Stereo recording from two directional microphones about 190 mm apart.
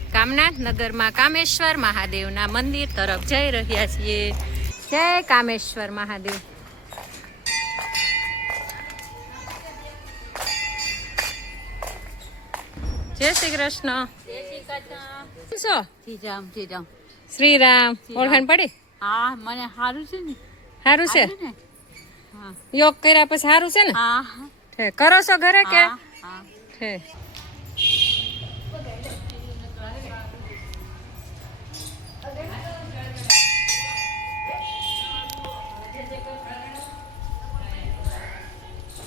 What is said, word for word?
કામનાથ નગરમાં કામેશ્વર મહાદેવના મંદિર તરફ જઈ રહ્યા છીએ. જય કામેશ્વર મહાદેવ. જય શ્રી કૃષ્ણ. શ્રી રામ. ઓળખાણ પડી? હા, મને સારું છે ને. સારું છે. યોગ કર્યા પછી સારું છે ને? કરો છો ઘરે કે?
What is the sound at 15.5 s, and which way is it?
Speech, 25° left (ahead or behind).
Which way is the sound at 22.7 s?
25° left (ahead or behind).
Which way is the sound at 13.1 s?
5° left (ahead or behind).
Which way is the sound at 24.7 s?
15° left (ahead or behind).